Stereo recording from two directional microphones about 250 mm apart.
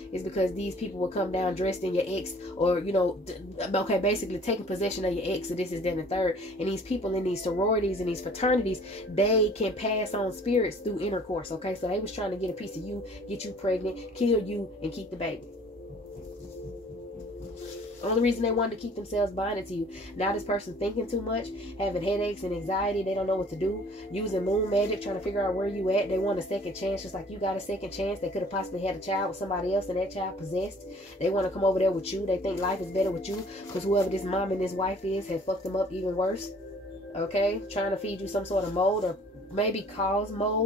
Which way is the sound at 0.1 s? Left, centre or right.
Left.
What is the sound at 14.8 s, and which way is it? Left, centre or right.
A woman's voice, left.